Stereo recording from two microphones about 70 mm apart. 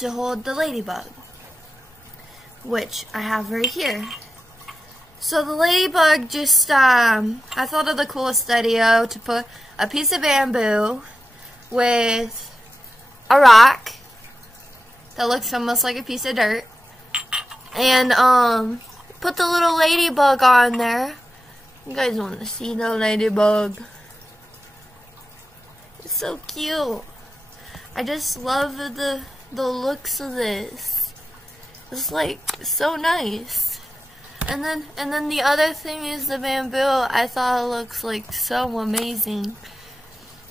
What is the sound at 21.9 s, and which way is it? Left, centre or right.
Speech, centre.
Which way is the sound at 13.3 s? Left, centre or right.
Centre.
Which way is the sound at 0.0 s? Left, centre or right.
Centre.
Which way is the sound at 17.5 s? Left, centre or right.
Centre.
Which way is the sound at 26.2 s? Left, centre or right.
Centre.